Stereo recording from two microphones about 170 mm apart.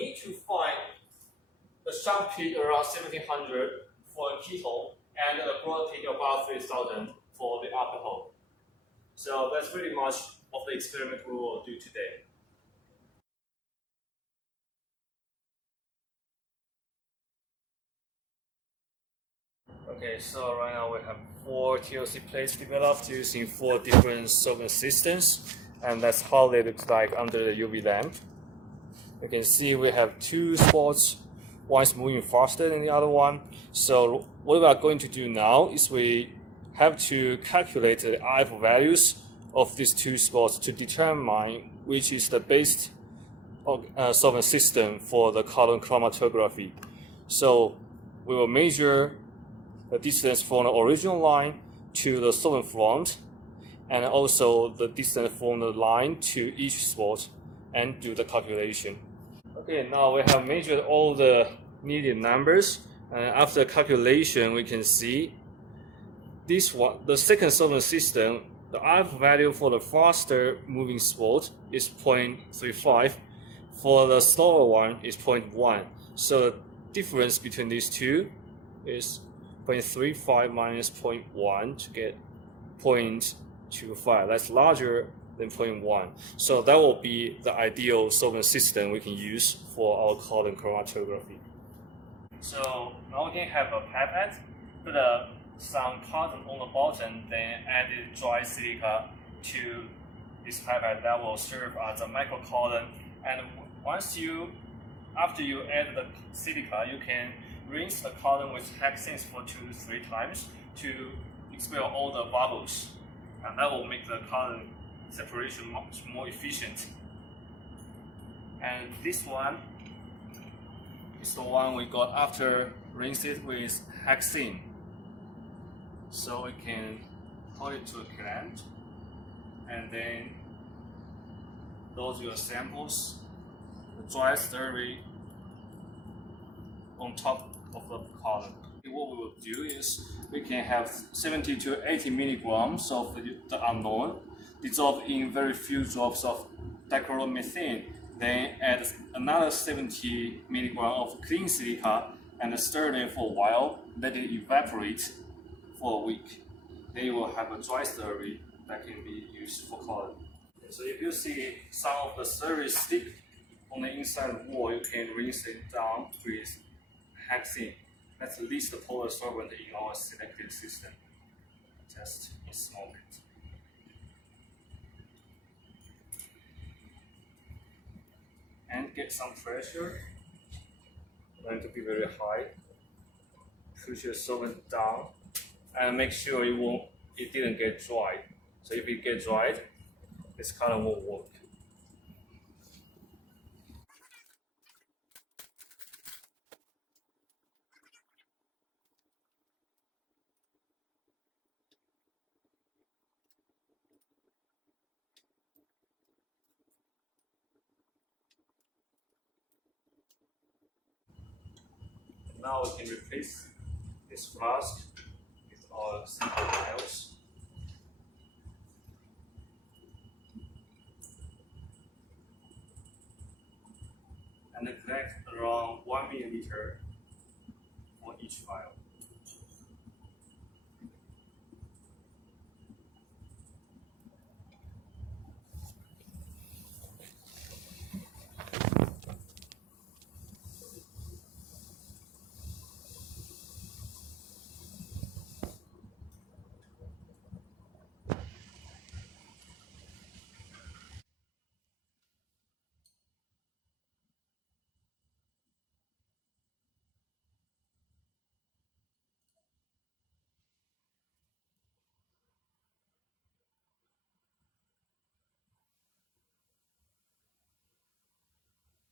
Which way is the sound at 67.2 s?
65° right (ahead or behind).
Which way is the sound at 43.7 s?
35° right (ahead or behind).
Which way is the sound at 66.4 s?
70° right (ahead or behind).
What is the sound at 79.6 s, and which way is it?
Speech, 65° right (ahead or behind).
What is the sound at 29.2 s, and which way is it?
Speech, 30° right (ahead or behind).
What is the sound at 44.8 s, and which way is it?
Speech, 30° right (ahead or behind).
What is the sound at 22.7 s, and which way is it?
Speech, 50° right (ahead or behind).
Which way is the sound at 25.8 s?
10° right (ahead or behind).